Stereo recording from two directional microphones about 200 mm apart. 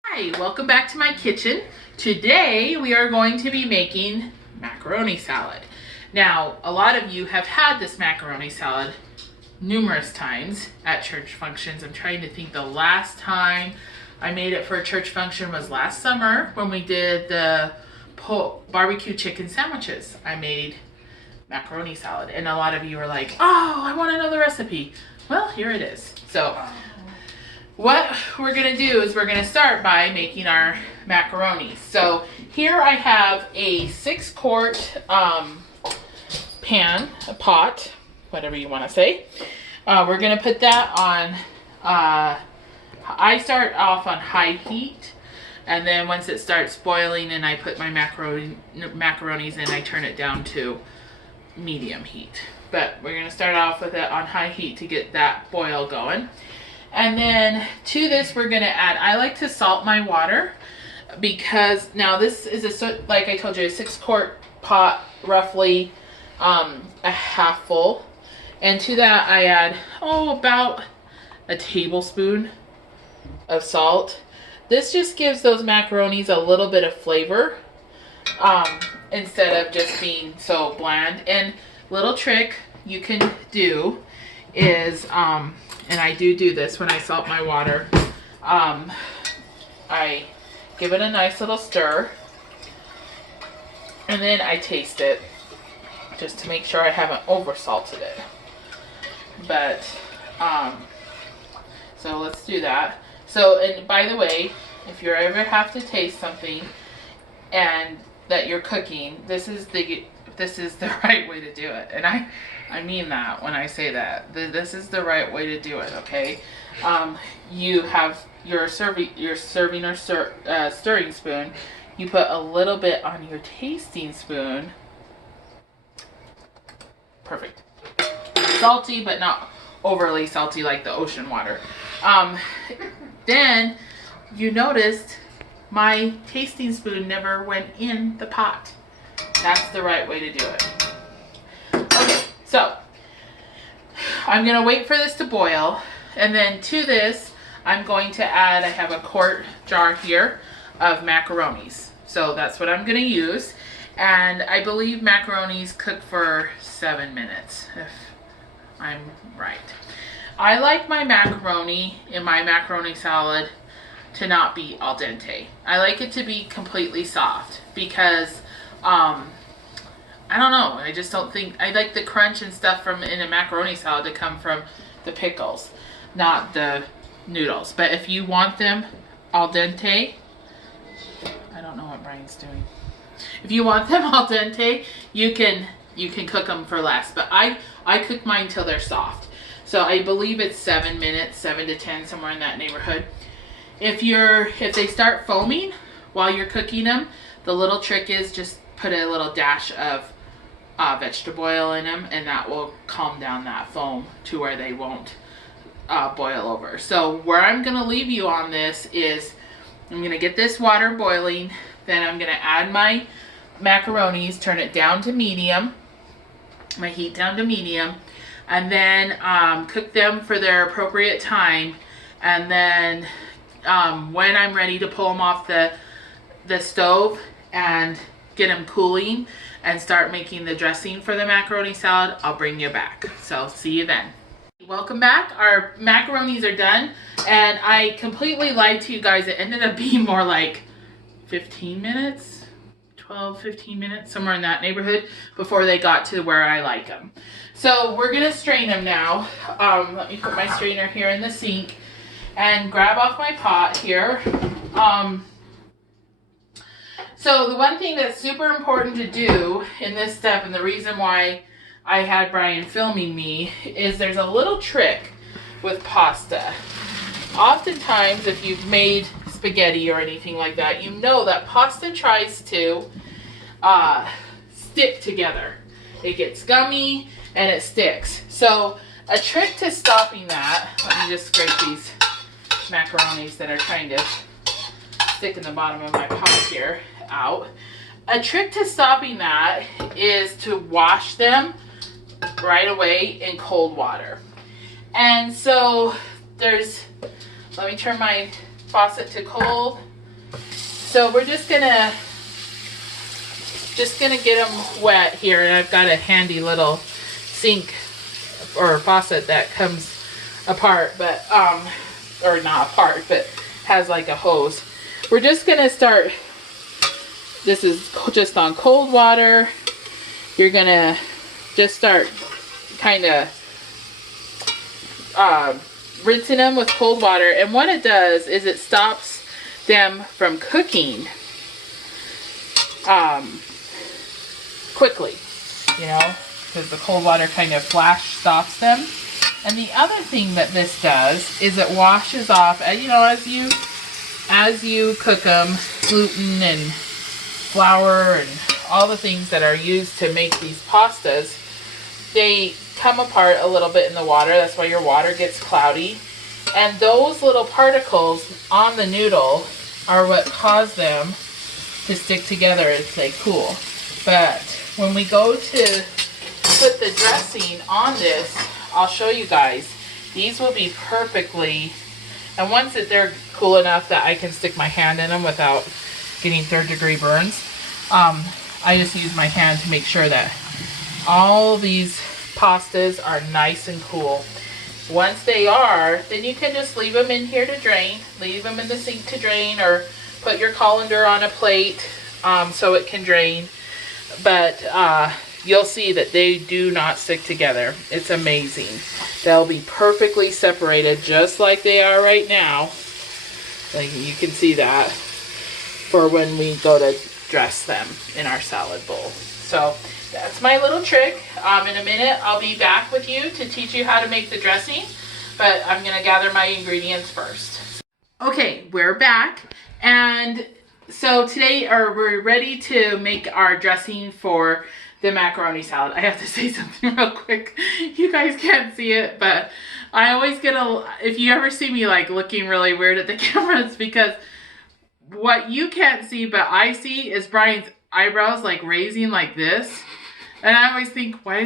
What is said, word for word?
Hi, welcome back to my kitchen. Today we are going to be making macaroni salad. Now, a lot of you have had this macaroni salad numerous times at church functions. I'm trying to think the last time I made it for a church function was last summer when we did the barbecue chicken sandwiches. I made macaroni salad and a lot of you were like, oh, I want to know the recipe. Well, here it is. So what we're gonna do is we're gonna start by making our macaroni. So here I have a six quart um, pan, a pot, whatever you wanna say. Uh, we're gonna put that on, uh, I start off on high heat, and then once it starts boiling and I put my macaroni, macaronis in, I turn it down to medium heat. But we're gonna start off with it on high heat to get that boil going. And then to this, we're gonna add, I like to salt my water because now this is a, like I told you, a six quart pot, roughly um, a half full. And to that I add, oh, about a tablespoon of salt. This just gives those macaronis a little bit of flavor um, instead of just being so bland. And little trick you can do is, um, and I do do this when I salt my water, um, I give it a nice little stir, and then I taste it just to make sure I haven't over salted it. But, um, so let's do that. So, and by the way, if you ever have to taste something and that you're cooking, this is the, this is the right way to do it. And I, I mean that when I say that. This is the right way to do it, okay? Um, you have your serving, your serving or stir, uh, stirring spoon. You put a little bit on your tasting spoon. Perfect. Salty, but not overly salty like the ocean water. Um, then you noticed my tasting spoon never went in the pot. That's the right way to do it. Okay. So, I'm going to wait for this to boil, and then to this, I'm going to add, I have a quart jar here of macaronis. So that's what I'm going to use, and I believe macaronis cook for seven minutes, if I'm right. I like my macaroni in my macaroni salad to not be al dente. I like it to be completely soft because, um, I don't know. I just don't think, I like the crunch and stuff from in a macaroni salad to come from the pickles, not the noodles. But if you want them al dente, I don't know what Brian's doing. If you want them al dente, you can you can cook them for less. But I I cook mine till they're soft. So I believe it's seven minutes, seven to ten, somewhere in that neighborhood. If you're if they start foaming while you're cooking them, the little trick is just put a little dash of Uh, vegetable oil in them, and that will calm down that foam to where they won't uh, boil over. So where I'm going to leave you on this is I'm going to get this water boiling, then I'm going to add my macaronis, turn it down to medium, my heat down to medium, and then um, cook them for their appropriate time, And then um, when I'm ready to pull them off the, the stove and get them cooling and start making the dressing for the macaroni salad, I'll bring you back. So see you then. Welcome back. Our macaronis are done, and I completely lied to you guys. It ended up being more like fifteen minutes, twelve, fifteen minutes, somewhere in that neighborhood before they got to where I like them. So we're gonna strain them now. Um, let me put my strainer here in the sink and grab off my pot here. Um, so the one thing that's super important to do in this step, and the reason why I had Brian filming me, is there's a little trick with pasta. Oftentimes, if you've made spaghetti or anything like that, you know that pasta tries to uh, stick together. It gets gummy and it sticks. So a trick to stopping that, let me just scrape these macaronis that are trying to stick in the bottom of my pot here out. A trick to stopping that is to wash them right away in cold water. And so there's, let me turn my faucet to cold. So we're just gonna just gonna get them wet here, and I've got a handy little sink or faucet that comes apart, but um or not apart, but has like a hose. We're just gonna start, this is just on cold water. You're gonna just start kind of uh, rinsing them with cold water, and what it does is it stops them from cooking um, quickly, you know, because the cold water kind of flash stops them. And the other thing that this does is it washes off, you know, as you as you cook them, gluten and flour and all the things that are used to make these pastas, they come apart a little bit in the water. That's why your water gets cloudy. And those little particles on the noodle are what cause them to stick together as they cool. But when we go to put the dressing on this, I'll show you guys. These will be perfectly, and once that they're cool enough that I can stick my hand in them without getting third degree burns, um, I just use my hand to make sure that all these pastas are nice and cool. Once they are, then you can just leave them in here to drain. Leave them in the sink to drain, or put your colander on a plate um, so it can drain. But uh, you'll see that they do not stick together. It's amazing. They'll be perfectly separated just like they are right now. Like you can see that for when we go to dress them in our salad bowl. So that's my little trick. Um, in a minute, I'll be back with you to teach you how to make the dressing, but I'm gonna gather my ingredients first. Okay, we're back. And so today, or we're ready to make our dressing for the macaroni salad. I have to say something real quick. You guys can't see it, but I always get a, if you ever see me like looking really weird at the camera, it's because what you can't see, but I see, is Brian's eyebrows like raising like this. And I always think, why is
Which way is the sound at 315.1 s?
20° left (ahead or behind).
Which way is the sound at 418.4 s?
Centre (ahead or behind).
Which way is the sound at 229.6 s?
Centre (ahead or behind).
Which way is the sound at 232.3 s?
Centre (ahead or behind).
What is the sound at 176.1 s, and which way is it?
A woman's voice, 5° left (ahead or behind).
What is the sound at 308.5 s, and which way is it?
Speech, 20° left (ahead or behind).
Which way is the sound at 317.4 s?
30° left (ahead or behind).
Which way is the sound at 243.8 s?
5° left (ahead or behind).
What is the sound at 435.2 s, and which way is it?
A woman's voice, 5° left (ahead or behind).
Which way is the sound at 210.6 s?
5° left (ahead or behind).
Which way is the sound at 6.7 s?
5° left (ahead or behind).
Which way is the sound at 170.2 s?
5° left (ahead or behind).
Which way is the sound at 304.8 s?
20° left (ahead or behind).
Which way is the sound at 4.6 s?
Centre (ahead or behind).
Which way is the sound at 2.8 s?
5° left (ahead or behind).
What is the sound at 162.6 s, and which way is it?
Speech, 5° left (ahead or behind).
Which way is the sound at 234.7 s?
5° right (ahead or behind).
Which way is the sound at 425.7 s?
5° left (ahead or behind).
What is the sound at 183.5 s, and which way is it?
Speech, centre (ahead or behind).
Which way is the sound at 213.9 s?
15° right (ahead or behind).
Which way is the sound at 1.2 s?
Centre (ahead or behind).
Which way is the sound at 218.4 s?
Centre (ahead or behind).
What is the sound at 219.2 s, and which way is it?
Speech, centre (ahead or behind).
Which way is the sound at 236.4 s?
15° left (ahead or behind).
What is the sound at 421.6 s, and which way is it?
Speech, 5° left (ahead or behind).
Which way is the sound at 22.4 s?
5° left (ahead or behind).